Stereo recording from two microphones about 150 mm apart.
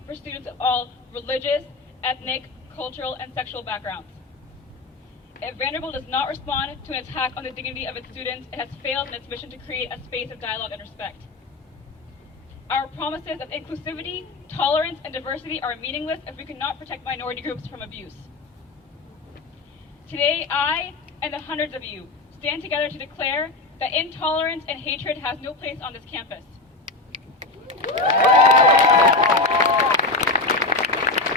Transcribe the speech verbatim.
for students of all religious, ethnic, cultural, and sexual backgrounds. If Vanderbilt does not respond to an attack on the dignity of its students, it has failed in its mission to create a space of dialogue and respect. Our promises of inclusivity, tolerance, and diversity are meaningless if we cannot protect minority groups from abuse. Today, I and the hundreds of you stand together to declare that intolerance and hatred has no place on this campus.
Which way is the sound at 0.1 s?
15° left (ahead or behind).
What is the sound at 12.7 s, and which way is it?
A woman's voice, 10° left (ahead or behind).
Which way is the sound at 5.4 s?
15° left (ahead or behind).